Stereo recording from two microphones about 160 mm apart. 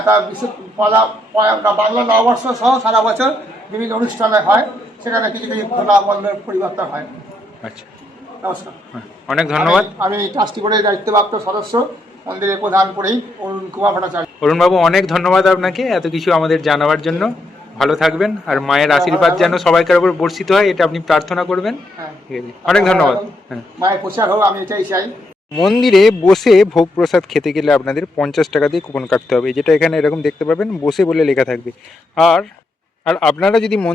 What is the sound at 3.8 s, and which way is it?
Speech, 15° right (ahead or behind).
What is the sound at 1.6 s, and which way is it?
Speech, 10° right (ahead or behind).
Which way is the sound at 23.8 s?
15° right (ahead or behind).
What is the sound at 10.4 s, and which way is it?
Speech, 30° right (ahead or behind).